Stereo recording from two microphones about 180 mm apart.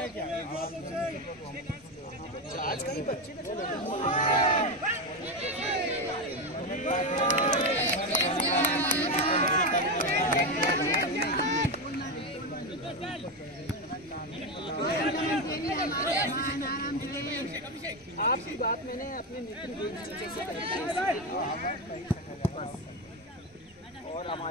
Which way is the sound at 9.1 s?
35° left (ahead or behind).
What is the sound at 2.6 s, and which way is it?
A man's voice, 55° left (ahead or behind).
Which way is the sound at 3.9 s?
30° left (ahead or behind).